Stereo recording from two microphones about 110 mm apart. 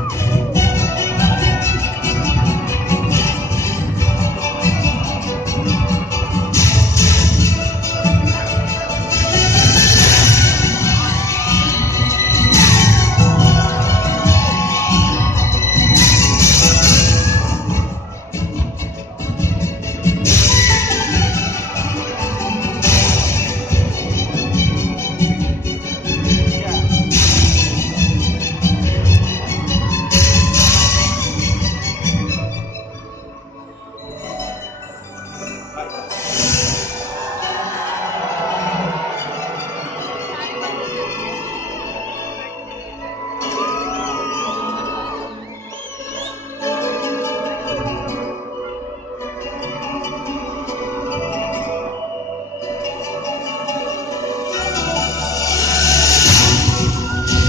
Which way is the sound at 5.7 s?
25° left (ahead or behind).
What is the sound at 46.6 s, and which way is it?
Music, 25° left (ahead or behind).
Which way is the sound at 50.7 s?
20° left (ahead or behind).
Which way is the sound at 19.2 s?
25° left (ahead or behind).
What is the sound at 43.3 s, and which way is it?
Music, 25° left (ahead or behind).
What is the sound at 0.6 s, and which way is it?
Music, 25° left (ahead or behind).